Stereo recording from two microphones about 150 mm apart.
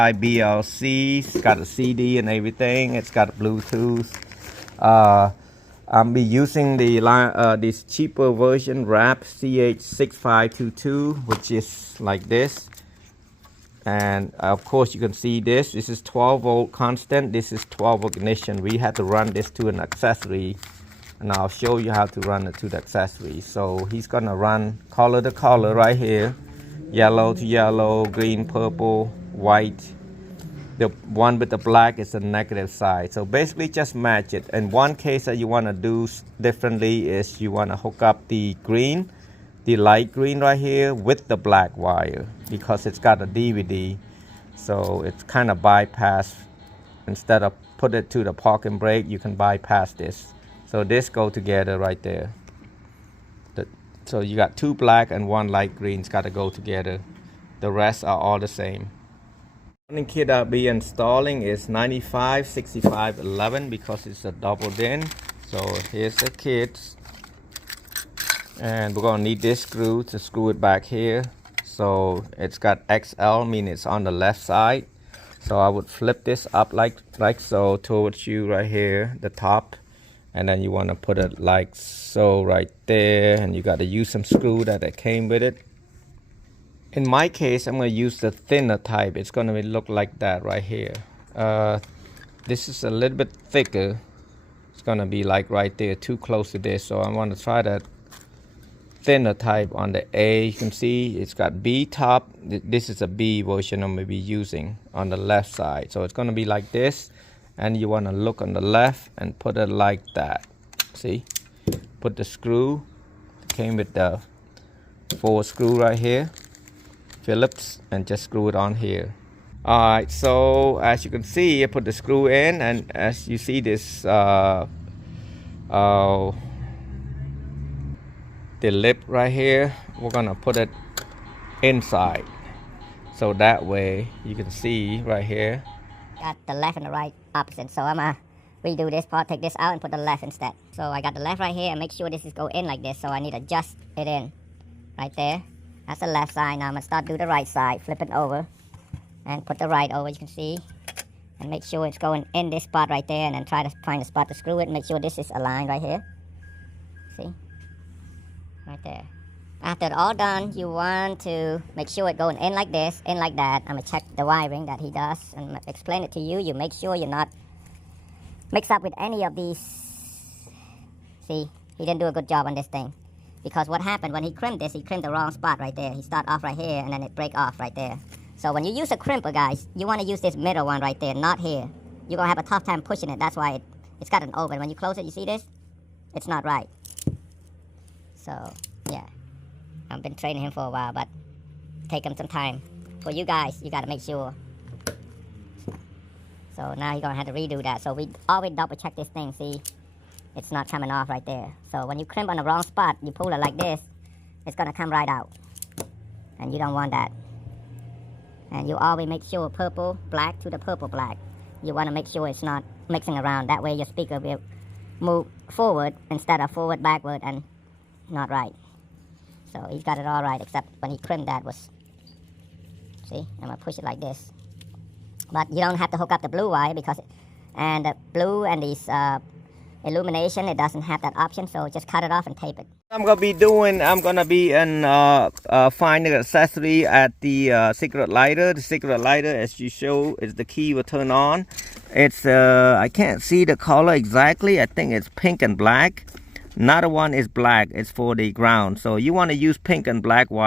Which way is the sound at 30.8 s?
10° right (ahead or behind).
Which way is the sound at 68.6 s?
5° right (ahead or behind).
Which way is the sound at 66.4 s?
Centre (ahead or behind).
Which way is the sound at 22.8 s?
15° right (ahead or behind).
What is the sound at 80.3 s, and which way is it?
Speech, 35° right (ahead or behind).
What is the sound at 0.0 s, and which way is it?
Speech, 5° right (ahead or behind).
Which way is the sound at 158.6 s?
5° left (ahead or behind).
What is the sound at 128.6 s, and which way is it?
Speech, centre (ahead or behind).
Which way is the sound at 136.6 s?
10° right (ahead or behind).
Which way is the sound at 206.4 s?
15° left (ahead or behind).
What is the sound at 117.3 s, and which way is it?
Speech, centre (ahead or behind).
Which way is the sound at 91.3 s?
5° right (ahead or behind).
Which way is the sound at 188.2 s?
Centre (ahead or behind).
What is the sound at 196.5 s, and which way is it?
A woman's voice, 5° left (ahead or behind).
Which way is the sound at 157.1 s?
10° right (ahead or behind).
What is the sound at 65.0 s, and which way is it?
Speech, 45° right (ahead or behind).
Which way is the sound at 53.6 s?
5° right (ahead or behind).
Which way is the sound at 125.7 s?
5° right (ahead or behind).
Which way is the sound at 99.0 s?
5° right (ahead or behind).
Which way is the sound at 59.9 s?
15° left (ahead or behind).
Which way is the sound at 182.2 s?
Centre (ahead or behind).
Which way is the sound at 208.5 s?
15° left (ahead or behind).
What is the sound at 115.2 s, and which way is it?
Speech, centre (ahead or behind).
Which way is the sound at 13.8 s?
10° right (ahead or behind).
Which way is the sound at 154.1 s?
35° right (ahead or behind).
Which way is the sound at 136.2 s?
10° right (ahead or behind).